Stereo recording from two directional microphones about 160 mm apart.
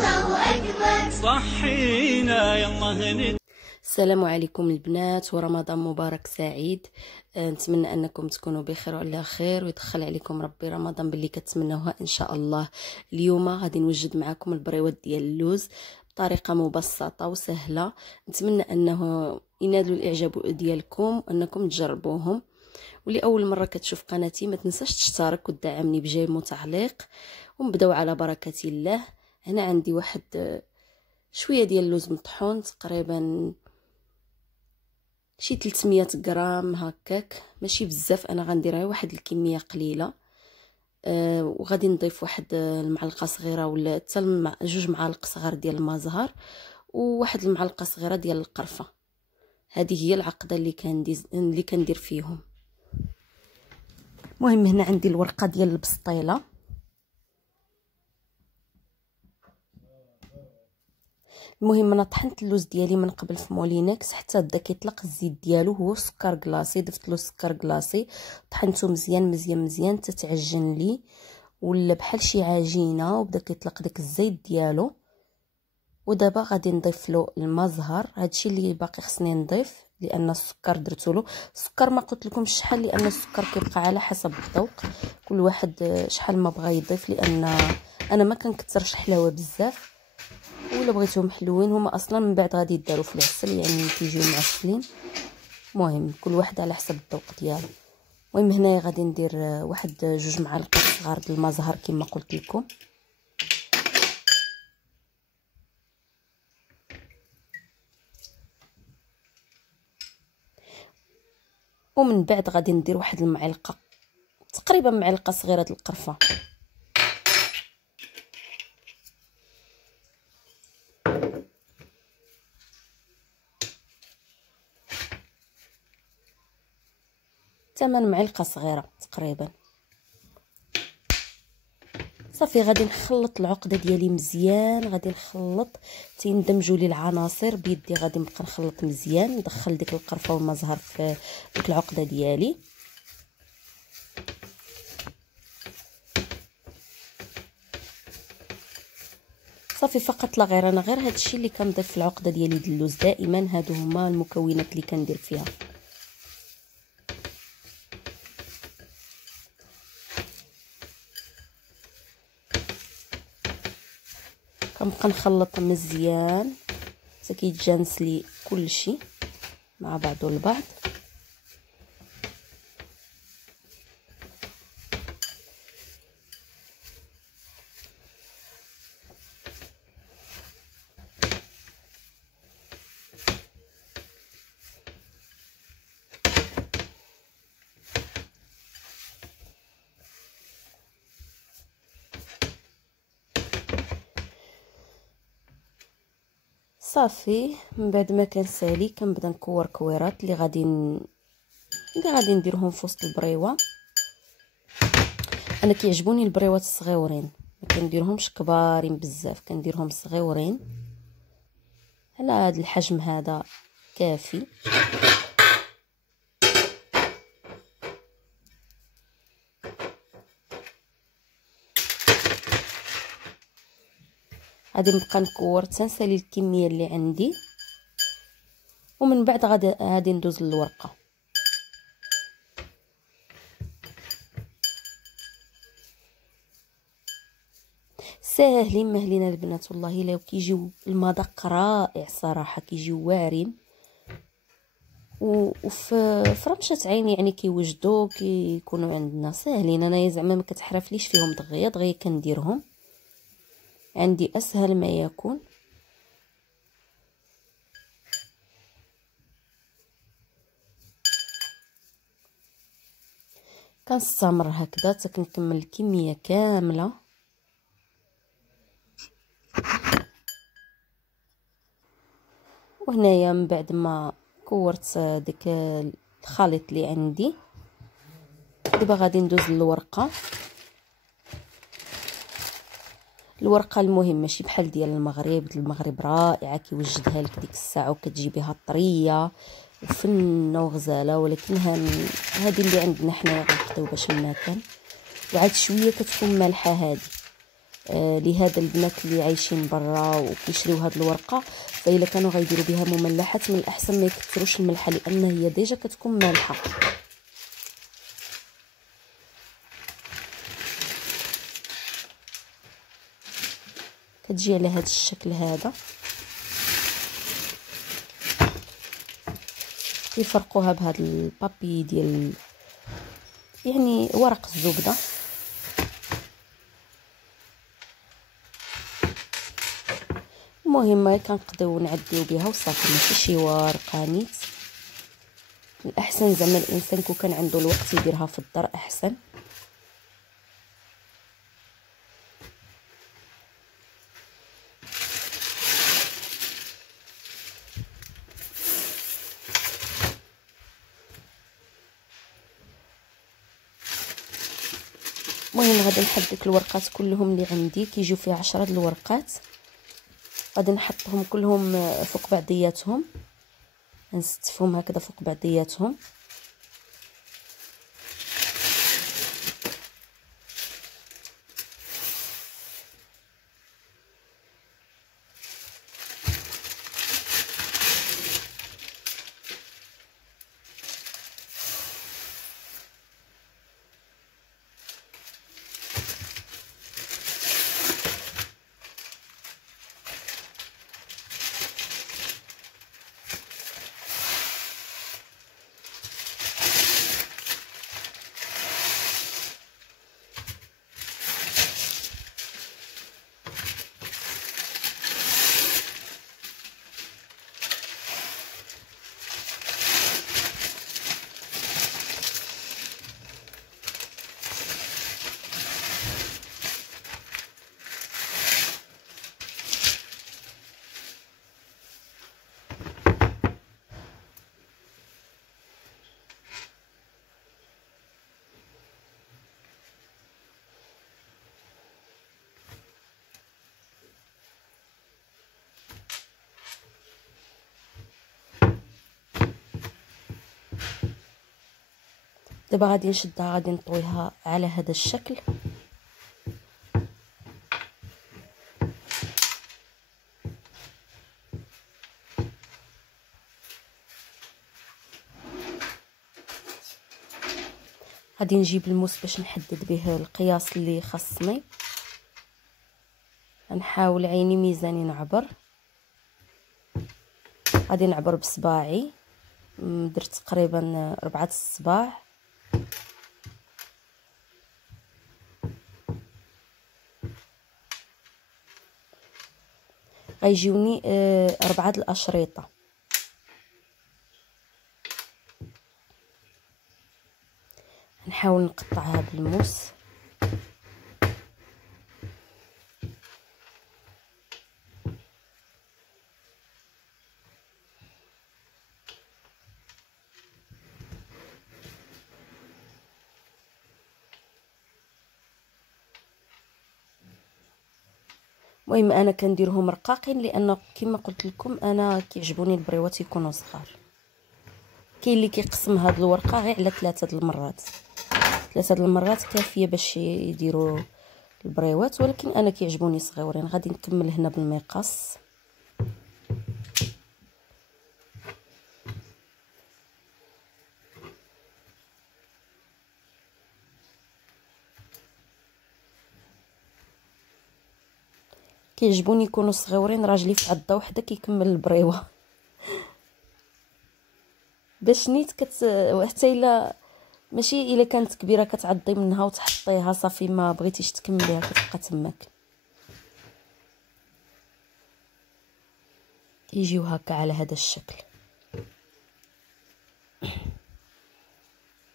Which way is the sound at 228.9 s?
25° left (ahead or behind).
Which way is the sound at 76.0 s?
25° left (ahead or behind).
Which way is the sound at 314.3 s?
30° left (ahead or behind).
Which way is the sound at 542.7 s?
30° left (ahead or behind).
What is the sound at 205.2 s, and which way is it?
Speech, 40° left (ahead or behind).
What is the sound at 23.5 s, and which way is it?
A woman's voice, 35° left (ahead or behind).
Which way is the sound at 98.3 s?
30° left (ahead or behind).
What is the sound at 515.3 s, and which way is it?
Speech, 40° left (ahead or behind).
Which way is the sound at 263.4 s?
40° left (ahead or behind).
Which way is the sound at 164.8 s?
40° left (ahead or behind).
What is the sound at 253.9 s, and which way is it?
Speech, 35° left (ahead or behind).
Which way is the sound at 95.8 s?
25° left (ahead or behind).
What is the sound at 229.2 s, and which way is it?
Speech, 40° left (ahead or behind).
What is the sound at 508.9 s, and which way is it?
Speech, 40° left (ahead or behind).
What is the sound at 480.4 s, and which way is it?
Speech, 40° left (ahead or behind).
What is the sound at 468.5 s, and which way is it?
Speech, 40° left (ahead or behind).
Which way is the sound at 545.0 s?
35° left (ahead or behind).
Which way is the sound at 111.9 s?
25° left (ahead or behind).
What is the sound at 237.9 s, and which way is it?
Speech, 40° left (ahead or behind).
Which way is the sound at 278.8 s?
35° left (ahead or behind).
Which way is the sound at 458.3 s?
40° left (ahead or behind).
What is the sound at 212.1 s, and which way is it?
Speech, 40° left (ahead or behind).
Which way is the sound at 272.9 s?
40° left (ahead or behind).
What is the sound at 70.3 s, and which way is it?
Speech, 25° left (ahead or behind).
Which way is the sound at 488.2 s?
40° left (ahead or behind).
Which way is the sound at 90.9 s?
25° left (ahead or behind).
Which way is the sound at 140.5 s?
35° left (ahead or behind).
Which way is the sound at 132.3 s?
40° left (ahead or behind).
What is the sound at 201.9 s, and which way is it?
Speech, 40° left (ahead or behind).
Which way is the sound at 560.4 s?
35° left (ahead or behind).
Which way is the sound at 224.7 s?
40° left (ahead or behind).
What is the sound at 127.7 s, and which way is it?
Speech, 35° left (ahead or behind).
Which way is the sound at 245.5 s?
35° left (ahead or behind).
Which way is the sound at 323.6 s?
40° left (ahead or behind).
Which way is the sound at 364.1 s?
40° left (ahead or behind).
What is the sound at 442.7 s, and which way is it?
Speech, 35° left (ahead or behind).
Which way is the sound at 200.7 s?
25° left (ahead or behind).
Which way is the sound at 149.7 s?
35° left (ahead or behind).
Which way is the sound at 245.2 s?
30° left (ahead or behind).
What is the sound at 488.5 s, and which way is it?
Speech, 35° left (ahead or behind).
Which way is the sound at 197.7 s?
30° left (ahead or behind).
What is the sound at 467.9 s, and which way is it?
Speech, 35° left (ahead or behind).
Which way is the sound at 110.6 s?
40° left (ahead or behind).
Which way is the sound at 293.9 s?
30° left (ahead or behind).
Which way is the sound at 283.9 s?
25° left (ahead or behind).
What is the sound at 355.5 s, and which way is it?
Speech, 30° left (ahead or behind).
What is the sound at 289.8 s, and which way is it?
Speech, 25° left (ahead or behind).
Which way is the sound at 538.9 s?
40° left (ahead or behind).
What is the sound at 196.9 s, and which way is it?
Speech, 40° left (ahead or behind).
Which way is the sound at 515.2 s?
40° left (ahead or behind).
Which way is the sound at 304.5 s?
30° left (ahead or behind).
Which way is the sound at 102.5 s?
5° left (ahead or behind).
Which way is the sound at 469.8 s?
30° left (ahead or behind).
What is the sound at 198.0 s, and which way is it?
Speech, 45° left (ahead or behind).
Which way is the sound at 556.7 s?
40° left (ahead or behind).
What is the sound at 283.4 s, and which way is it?
Speech, 35° left (ahead or behind).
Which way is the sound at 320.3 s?
35° left (ahead or behind).